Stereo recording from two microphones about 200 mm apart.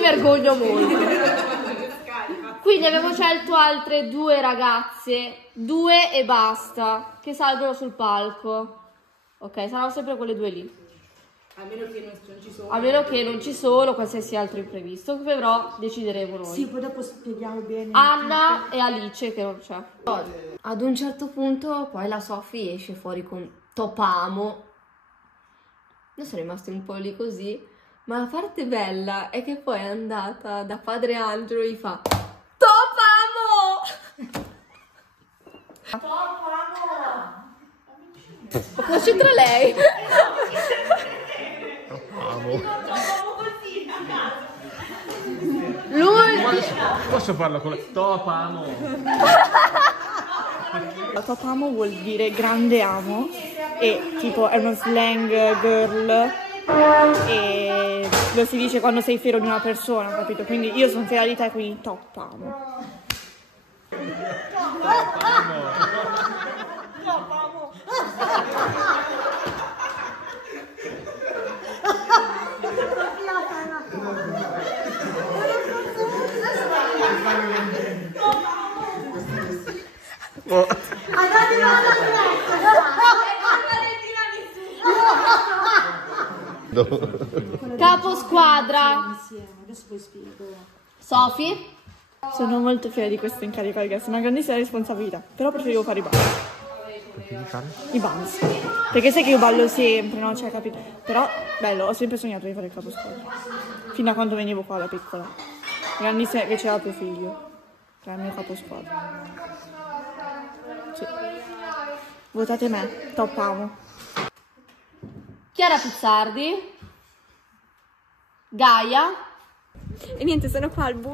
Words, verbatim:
Mi vergogno molto. Quindi avevo scelto altre due ragazze, due e basta, che salgono sul palco. Ok, saranno sempre quelle due lì. A meno che non, non ci sono. A meno che non ci sono, qualsiasi altro imprevisto, però decideremo noi. Sì, poi dopo spieghiamo bene. Anna e Alice che non c'è. Ad un certo punto poi la Sofì esce fuori con Topamo. Noi siamo rimasti un po' lì così, ma la parte bella è che poi è andata da padre Angelo e gli fa Topamo! Topamo! Lo c'entra lei? L'ultima! Posso farlo con la... Topamo! Topamo vuol dire grande amo e tipo è uno slang girl e lo si dice quando sei fiero di una persona, capito? Quindi io sono fiera di te, quindi Topamo. Topamo. Oh. Andate là da Capo squadra. Adesso poi spiego. Sofì. Sono molto fiera di questo incarico, ragazzi, è una grandissima responsabilità, però preferivo fare i balli. I balli. Perché sai che io ballo sempre, no? Cioè, capito? Però, bello, ho sempre sognato di fare il capo squadra. Fino a quando venivo qua da piccola. Grandissima che c'era tuo figlio. Che era il mio capo squadra. Sì. Votate me, Topamo. Chiara Pizzardi. Gaia. E niente, sono qua al buio.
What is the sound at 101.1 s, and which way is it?
Speech, 30° left (ahead or behind).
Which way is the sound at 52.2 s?
30° left (ahead or behind).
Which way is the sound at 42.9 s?
Centre (ahead or behind).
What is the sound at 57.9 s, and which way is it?
Speech, 30° left (ahead or behind).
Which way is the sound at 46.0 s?
Centre (ahead or behind).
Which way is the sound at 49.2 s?
10° left (ahead or behind).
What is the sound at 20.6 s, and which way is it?
A woman's voice, centre (ahead or behind).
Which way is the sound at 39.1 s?
30° left (ahead or behind).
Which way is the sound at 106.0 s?
30° left (ahead or behind).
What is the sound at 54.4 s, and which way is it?
Speech, 30° left (ahead or behind).